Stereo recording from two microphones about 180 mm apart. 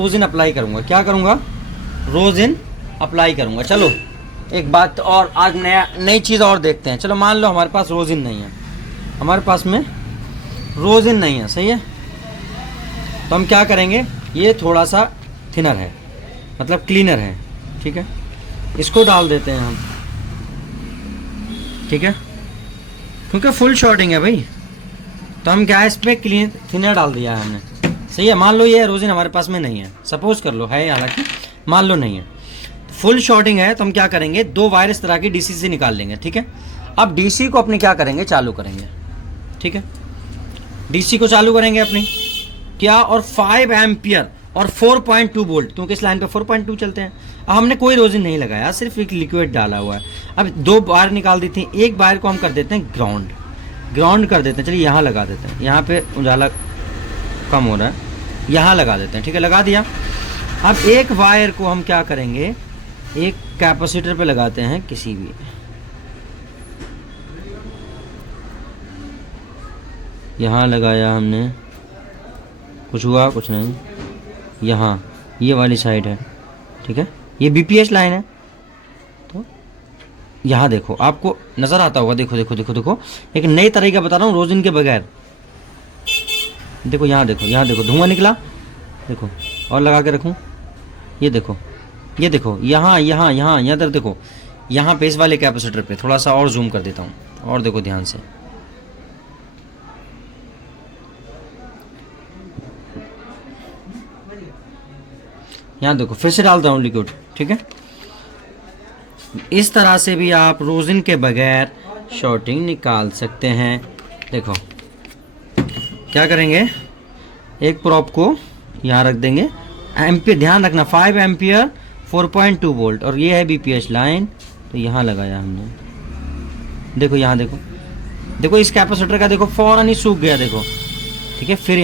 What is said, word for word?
रोज इन apply करूँगा। क्या करूँगा? रोज इन अप्लाई करूँगा। चलो एक बात और, आज नया नई चीज़ और देखते हैं। चलो मान लो हमारे पास रोज इन नहीं है, हमारे पास में रोज इन नहीं है, सही है, तो हम क्या करेंगे, ये थोड़ा सा थिनर है, मतलब क्लीनर है, ठीक है, इसको डाल देते हैं हम, ठीक है, क्योंकि फुल शॉर्टिंग है भाई, तो हम क्या इस पर क्लीन थिनर डाल दिया है हमने, सही है। मान लो ये रोज इन हमारे पास में नहीं है, सपोज कर लो है, हालांकि मान लो नहीं है, फुल शॉर्टिंग है, तो हम क्या करेंगे, दो वायर इस तरह की डीसी से निकाल लेंगे, ठीक है। अब डीसी को अपने क्या करेंगे, चालू करेंगे, ठीक है, डीसी को चालू करेंगे अपनी क्या, और फाइव एम्पियर और फोर पॉइंट टू वोल्ट, क्योंकि इस लाइन पे फोर पॉइंट टू चलते हैं। अब हमने कोई रोजिन नहीं लगाया, सिर्फ एक लिक्विड डाला हुआ है। अब दो वायर निकाल दी थी, एक वायर को हम कर देते हैं ग्राउंड, ग्राउंड कर देते हैं। चलिए यहाँ लगा देते हैं, यहाँ पे उजाला कम हो रहा है, यहाँ लगा देते हैं, ठीक है, लगा दिया। अब एक वायर को हम क्या करेंगे, एक कैपेसिटर पे लगाते हैं, किसी भी, यहाँ लगाया हमने, कुछ हुआ, कुछ नहीं, यहाँ ये वाली साइड है, ठीक है, ये बीपीएच लाइन है, तो यहाँ देखो आपको नज़र आता होगा, देखो देखो देखो देखो एक नई तरीका बता रहा हूँ रोजिन के बगैर। देखो यहाँ देखो, यहाँ देखो धुआं निकला, देखो, और लगा के रखूँ, ये देखो, ये देखो, यहाँ यहाँ यहाँ यहाँ इधर देखो, यहाँ पे इस वाले कैपेसिटर पे थोड़ा सा और जूम कर देता हूँ, और देखो ध्यान से, यहाँ देखो, फिर से डालता हूँ लिक्विड, ठीक है। इस तरह से भी आप रोजिन के बगैर शॉर्टिंग निकाल सकते हैं। देखो क्या करेंगे, एक प्रॉप को यहाँ रख देंगे, एम्पियर ध्यान रखना, five ampere four point two volt, और ये है बीपीएच लाइन, तो यहाँ लगाया हमने। देखो यहाँ देखो, देखो इस कैपेसिटर का देखो फौरन ही सूख गया, देखो, ठीक है। फिर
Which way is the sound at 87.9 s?
35° right (ahead or behind).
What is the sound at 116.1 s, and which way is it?
Speech, 50° right (ahead or behind).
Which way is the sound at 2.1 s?
45° right (ahead or behind).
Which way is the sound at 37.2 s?
15° right (ahead or behind).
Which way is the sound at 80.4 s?
40° right (ahead or behind).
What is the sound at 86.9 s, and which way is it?
A man's voice, 35° right (ahead or behind).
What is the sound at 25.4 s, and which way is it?
Speech, 55° right (ahead or behind).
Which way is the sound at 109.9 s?
50° right (ahead or behind).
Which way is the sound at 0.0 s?
30° right (ahead or behind).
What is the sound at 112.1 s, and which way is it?
Speech, 30° right (ahead or behind).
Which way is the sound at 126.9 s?
40° right (ahead or behind).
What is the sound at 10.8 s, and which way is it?
Speech, 20° right (ahead or behind).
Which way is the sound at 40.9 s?
35° right (ahead or behind).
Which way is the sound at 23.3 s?
65° right (ahead or behind).